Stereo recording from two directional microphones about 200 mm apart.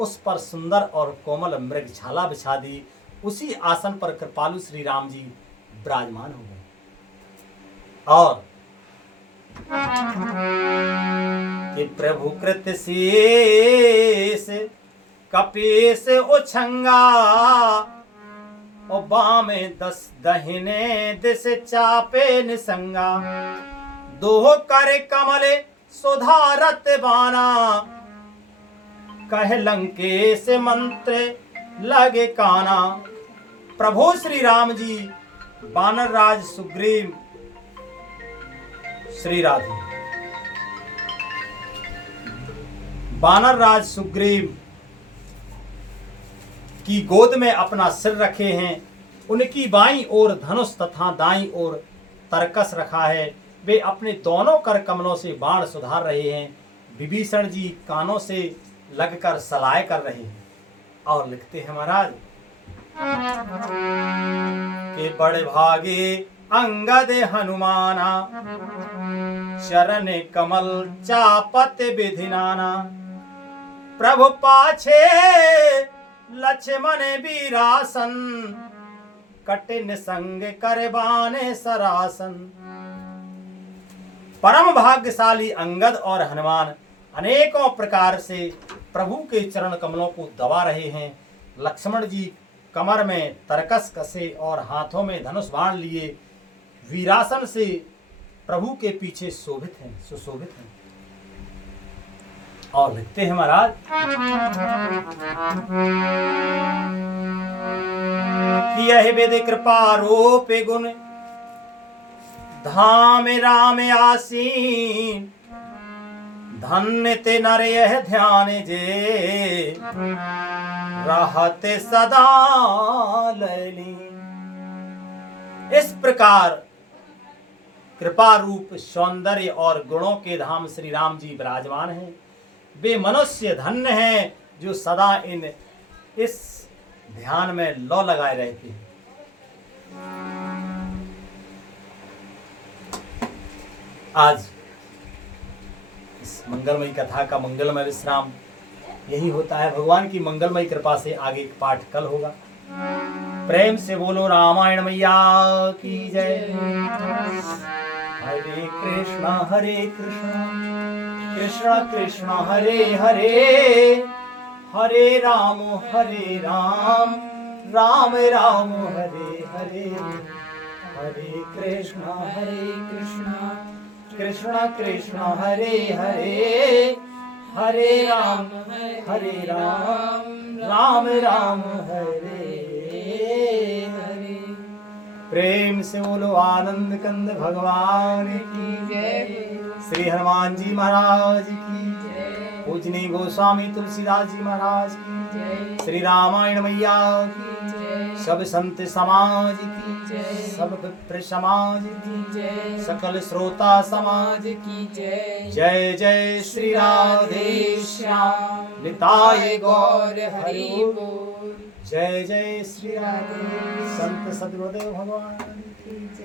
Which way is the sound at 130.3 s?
20° left (ahead or behind).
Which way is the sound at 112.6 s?
15° left (ahead or behind).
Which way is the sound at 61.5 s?
15° left (ahead or behind).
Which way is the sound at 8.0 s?
20° left (ahead or behind).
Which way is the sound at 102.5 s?
20° left (ahead or behind).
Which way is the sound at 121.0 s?
15° left (ahead or behind).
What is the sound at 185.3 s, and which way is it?
Music, 15° left (ahead or behind).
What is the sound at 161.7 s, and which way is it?
Music, 15° left (ahead or behind).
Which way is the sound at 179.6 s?
30° right (ahead or behind).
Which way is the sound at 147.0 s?
15° left (ahead or behind).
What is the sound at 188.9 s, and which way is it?
Mantra, 30° right (ahead or behind).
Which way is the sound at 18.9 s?
15° left (ahead or behind).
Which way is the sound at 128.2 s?
20° left (ahead or behind).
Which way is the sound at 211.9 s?
15° left (ahead or behind).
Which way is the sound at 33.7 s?
15° left (ahead or behind).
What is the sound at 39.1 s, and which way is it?
Speech, 15° left (ahead or behind).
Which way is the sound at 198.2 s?
15° left (ahead or behind).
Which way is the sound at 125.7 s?
15° left (ahead or behind).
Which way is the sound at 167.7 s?
15° left (ahead or behind).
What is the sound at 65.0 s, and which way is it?
Mantra, 15° left (ahead or behind).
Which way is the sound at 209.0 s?
15° left (ahead or behind).